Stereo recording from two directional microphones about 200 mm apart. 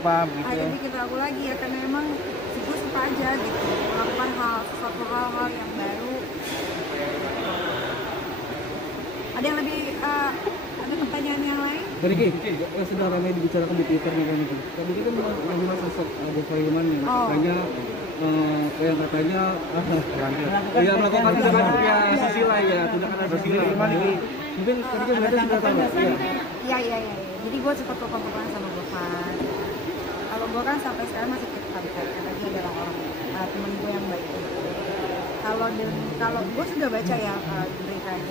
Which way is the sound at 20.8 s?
55° left (ahead or behind).